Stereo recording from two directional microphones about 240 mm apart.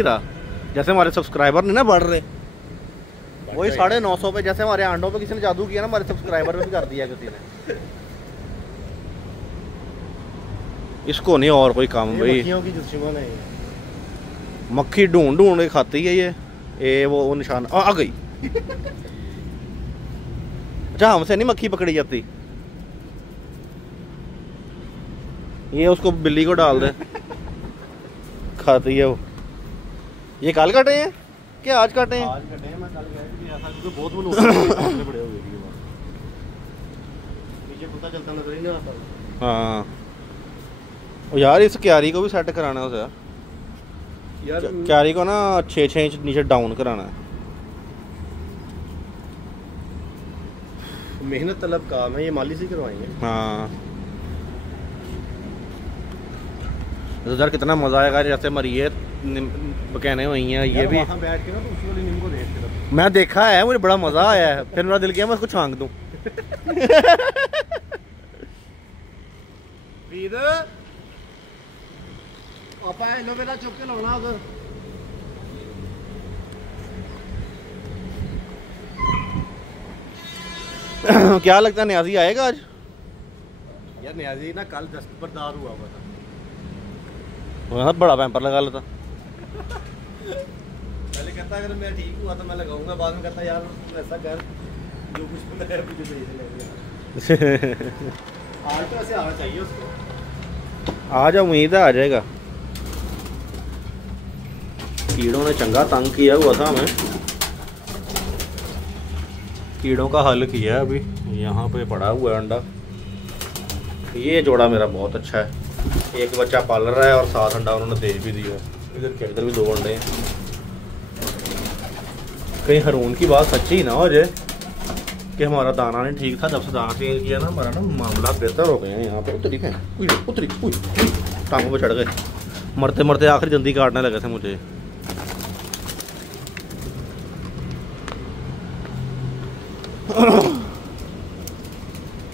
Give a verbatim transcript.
जैसे हमारे सब्सक्राइबर नहीं ना बढ़ रहे, वही साढ़े नौ सौ पे जैसे हमारे अंडों पे किसी ने जादू किया ना, हमारे सब्सक्राइबर भी कर दिया किसी ने। इसको नहीं और कोई काम भाई, मक्खियों की दुश्मन है, मक्खी ढूंढ ढूंढ के खाती है ये ए वो, वो निशान आ, आ गई। अच्छा हमसे नहीं मक्खी पकड़ी जाती, ये उसको बिल्ली को डाल दे खाती है वो। ये काल काटे हैं क्या आज काटे हैं? आज काटे हैं, मैं कल गया था ऐसा तो बहुत बड़े हुए पीछे पता चलता नजर ही नहीं आता। हाँ यार इस क्यारी को भी सेट कराना है उसे यार, क्यारी को ना छः छः इंच नीचे डाउन कराना है। मेहनत तलब काम है, ये माली से करवाएंगे। हाँ यार कितना मजा आएगा, जैसे हमारी ये कहने हुई हैं ये भी बैठ के ना तो उस वाली नीम को देख के मैं देखा है, मुझे बड़ा मजा आया है, फिर मेरा दिल किया मैं उसको छांक दूं। आपा एलोवेरा चुप के लाना उधर। क्या लगता है न्याजी आएगा आज? यार न्याजी ना कल दस्तबरदार हुआ हुआ था, वहाँ बड़ा पैम्पर लगा लेता। पहले कहता अगर मैं ठीक हुआ तो मैं लगाऊंगा, बाद में कहता यार ऐसा कर जो कुछ है आज तो ऐसे आना चाहिए उसको। आज उम्मीद है आ जाएगा। कीड़ों ने चंगा तंग किया हुआ था हमें, कीड़ों का हल किया है। अभी यहाँ पे पड़ा हुआ है अंडा, ये जोड़ा मेरा बहुत अच्छा है, एक बच्चा पाल रहा है और सात अंडा उन्होंने दे भी दिया। इधर के इधर भी दो अंडे हैं। कहीं हरून की बात सच्ची ना हो जाए कि हमारा दाना नहीं ठीक था, जब से दाना चेंज किया ना हमारा ना मामला बेहतर हो गए हैं। यहाँ पे उतरी है उतरी टांगों पे चढ़ गए, मरते मरते आखिर जल्दी काटने लगे थे मुझे।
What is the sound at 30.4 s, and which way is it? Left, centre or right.
Speech, centre.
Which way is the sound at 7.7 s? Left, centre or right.
Left.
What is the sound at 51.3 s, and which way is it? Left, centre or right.
Speech, right.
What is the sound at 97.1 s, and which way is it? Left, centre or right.
Speech, centre.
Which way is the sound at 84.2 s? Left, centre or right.
Centre.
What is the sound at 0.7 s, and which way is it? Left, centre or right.
Speech, centre.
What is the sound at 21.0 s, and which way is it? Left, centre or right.
Speech, centre.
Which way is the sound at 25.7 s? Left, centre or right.
Centre.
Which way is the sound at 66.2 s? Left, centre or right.
Right.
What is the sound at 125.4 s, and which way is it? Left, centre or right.
Speech, centre.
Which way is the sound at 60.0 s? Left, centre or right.
Centre.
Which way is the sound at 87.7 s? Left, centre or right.
Centre.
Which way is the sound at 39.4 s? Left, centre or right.
Centre.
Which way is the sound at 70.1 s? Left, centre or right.
Right.